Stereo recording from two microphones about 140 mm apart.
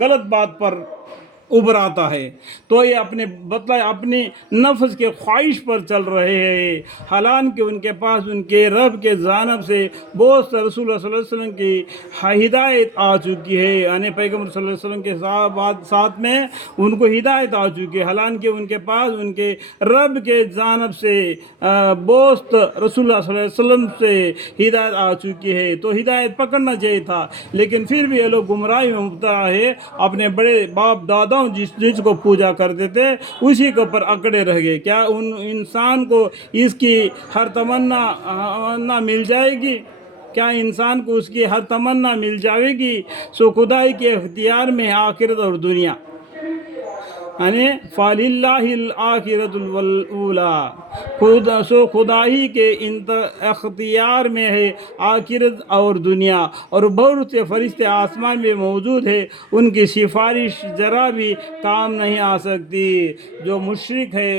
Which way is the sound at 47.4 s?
45° right (ahead or behind).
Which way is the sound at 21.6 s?
45° right (ahead or behind).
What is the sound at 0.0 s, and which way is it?
A man's voice, 55° right (ahead or behind).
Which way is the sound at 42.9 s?
45° right (ahead or behind).